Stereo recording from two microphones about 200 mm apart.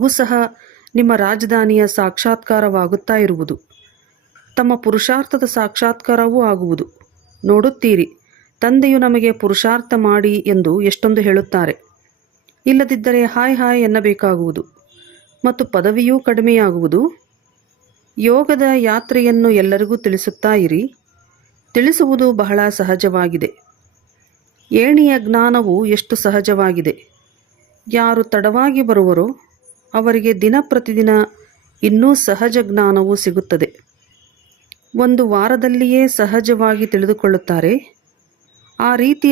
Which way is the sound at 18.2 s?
45° right (ahead or behind).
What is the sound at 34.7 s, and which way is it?
Speech, 45° right (ahead or behind).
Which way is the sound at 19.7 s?
45° right (ahead or behind).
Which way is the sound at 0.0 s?
40° right (ahead or behind).